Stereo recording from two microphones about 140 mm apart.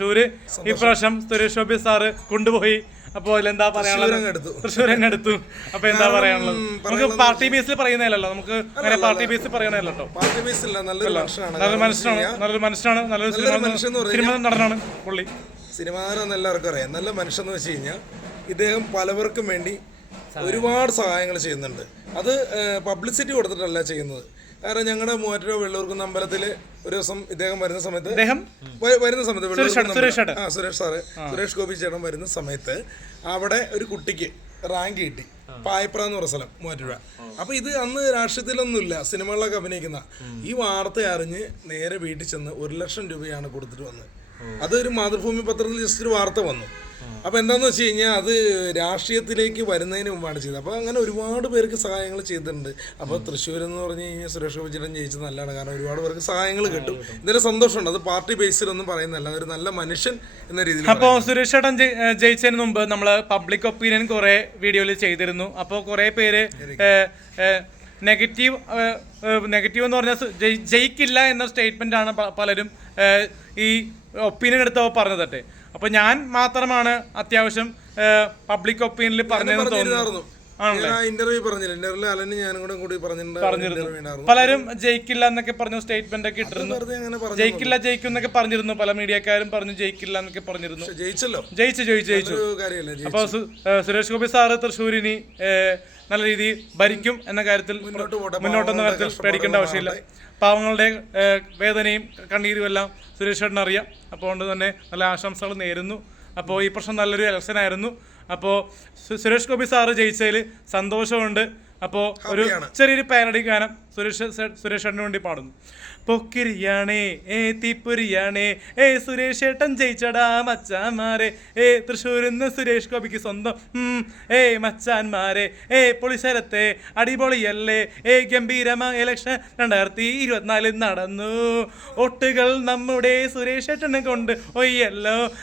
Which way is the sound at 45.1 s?
30° left (ahead or behind).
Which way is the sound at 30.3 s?
30° left (ahead or behind).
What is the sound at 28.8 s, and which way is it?
A man's voice, 30° left (ahead or behind).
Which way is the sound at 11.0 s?
5° left (ahead or behind).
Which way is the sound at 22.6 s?
35° left (ahead or behind).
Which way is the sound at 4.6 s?
Centre (ahead or behind).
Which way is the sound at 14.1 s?
Centre (ahead or behind).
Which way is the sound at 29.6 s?
5° left (ahead or behind).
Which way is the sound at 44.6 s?
30° left (ahead or behind).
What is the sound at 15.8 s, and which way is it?
A man's voice, 25° left (ahead or behind).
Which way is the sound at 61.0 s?
5° left (ahead or behind).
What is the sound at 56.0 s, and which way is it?
A man's voice, 30° left (ahead or behind).